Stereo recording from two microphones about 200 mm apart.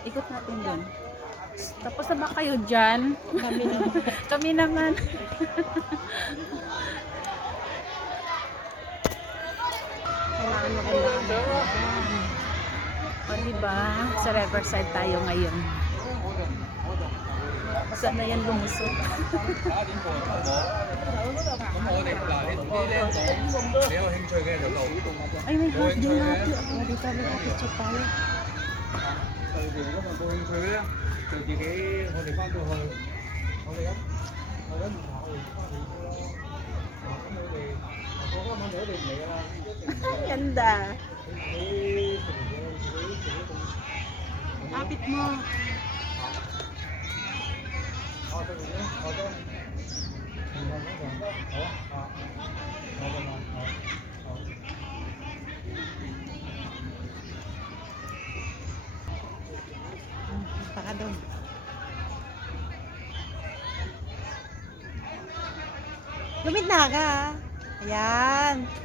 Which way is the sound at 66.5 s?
10° right (ahead or behind).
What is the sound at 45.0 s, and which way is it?
Speech, 40° left (ahead or behind).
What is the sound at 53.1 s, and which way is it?
Children playing, 35° left (ahead or behind).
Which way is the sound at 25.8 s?
55° right (ahead or behind).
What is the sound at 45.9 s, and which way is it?
Sheep, 50° left (ahead or behind).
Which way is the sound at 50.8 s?
40° left (ahead or behind).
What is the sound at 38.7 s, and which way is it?
Speech, 35° left (ahead or behind).